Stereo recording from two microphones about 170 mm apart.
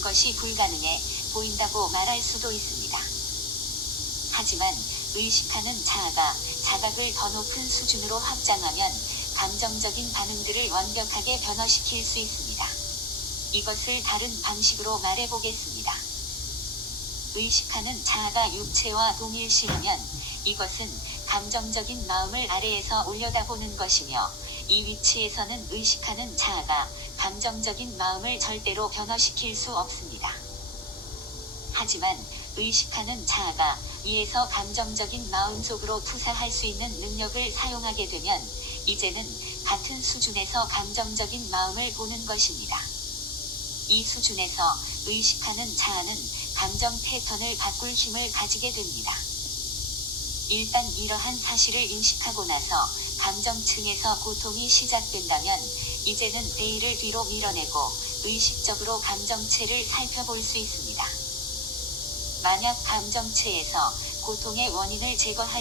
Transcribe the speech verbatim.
것이 불가능해 보인다고 말할 수도 있습니다. 하지만 의식하는 자아가 자각을 더 높은 수준으로 확장하면 감정적인 반응들을 완벽하게 변화시킬 수 있습니다. 이것을 다른 방식으로 말해보겠습니다. 의식하는 자아가 육체와 동일시하면 이것은 감정적인 마음을 아래에서 올려다보는 것이며, 이 위치에서는 의식하는 자아가 감정적인 마음을 절대로 변화시킬 수 없습니다. 하지만 의식하는 자아가 위에서 감정적인 마음 속으로 투사할 수 있는 능력을 사용하게 되면 이제는 같은 수준에서 감정적인 마음을 보는 것입니다. 이 수준에서 의식하는 자아는 감정 패턴을 바꿀 힘을 가지게 됩니다. 일단 이러한 사실을 인식하고 나서 감정층에서 고통이 시작된다면 이제는 베일을 뒤로 밀어내고 의식적으로 감정체를 살펴볼 수 있습니다. 만약 감정체에서 고통의 원인을 제거할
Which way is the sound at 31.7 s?
25° right (ahead or behind).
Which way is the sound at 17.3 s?
25° right (ahead or behind).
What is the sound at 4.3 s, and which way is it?
Speech, 25° right (ahead or behind).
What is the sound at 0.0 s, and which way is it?
Speech, 25° right (ahead or behind).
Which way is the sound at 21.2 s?
25° right (ahead or behind).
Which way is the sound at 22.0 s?
25° right (ahead or behind).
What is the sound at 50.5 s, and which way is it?
Speech, 25° right (ahead or behind).